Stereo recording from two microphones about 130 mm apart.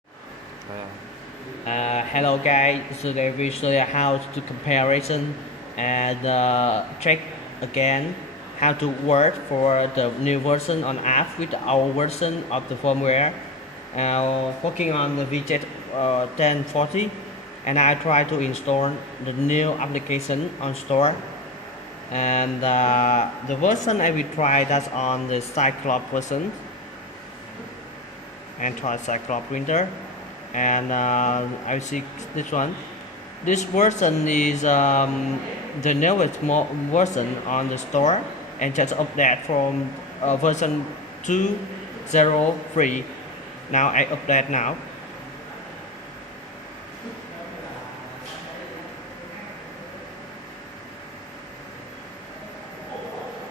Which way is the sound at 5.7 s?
65° left (ahead or behind).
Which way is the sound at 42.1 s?
60° left (ahead or behind).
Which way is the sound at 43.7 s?
70° left (ahead or behind).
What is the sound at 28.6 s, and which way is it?
Speech, 70° left (ahead or behind).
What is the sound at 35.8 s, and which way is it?
A man's voice, 65° left (ahead or behind).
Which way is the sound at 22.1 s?
65° left (ahead or behind).